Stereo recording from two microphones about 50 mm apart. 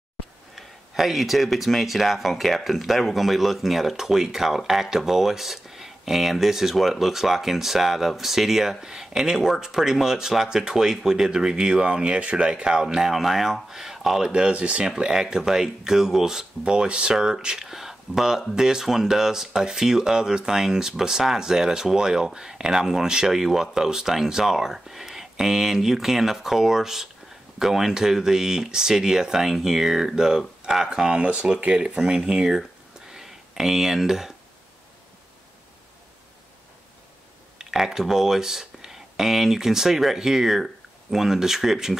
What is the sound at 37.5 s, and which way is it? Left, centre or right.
Speech, centre.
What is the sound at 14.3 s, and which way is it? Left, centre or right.
Speech, right.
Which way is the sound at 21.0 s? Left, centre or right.
Centre.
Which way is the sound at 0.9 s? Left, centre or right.
Centre.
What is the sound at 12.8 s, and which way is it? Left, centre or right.
Speech, centre.